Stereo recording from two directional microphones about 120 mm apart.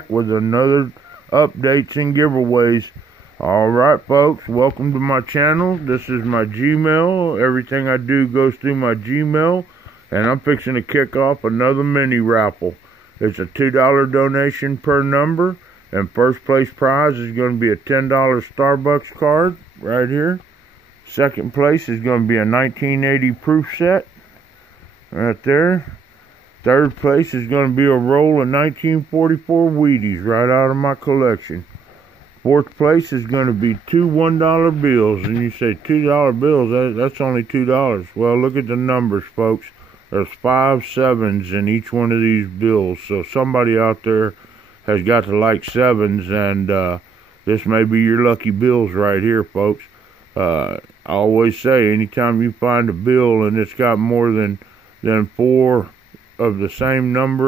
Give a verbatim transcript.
with another updates and giveaways. Alright folks, welcome to my channel. This is my Gmail. Everything I do goes through my Gmail, and I'm fixing to kick off another mini raffle. It's a two dollar donation per number, and first place prize is going to be a ten dollar Starbucks card right here. Second place is going to be a nineteen eighty proof set right there. Third place is going to be a roll of nineteen forty-four Wheaties right out of my collection. Fourth place is going to be two one dollar bills. And you say two dollar bills, that, that's only two dollars. Well, look at the numbers, folks. There's five sevens in each one of these bills. So somebody out there has got to like sevens, and uh, this may be your lucky bills right here, folks. Uh, I always say, anytime you find a bill and it's got more than, than four of the same number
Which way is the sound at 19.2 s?
30° right (ahead or behind).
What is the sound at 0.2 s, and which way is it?
Speech, 30° right (ahead or behind).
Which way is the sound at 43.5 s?
30° right (ahead or behind).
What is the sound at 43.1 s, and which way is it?
Speech, 15° right (ahead or behind).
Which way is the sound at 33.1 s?
35° right (ahead or behind).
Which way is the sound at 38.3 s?
25° right (ahead or behind).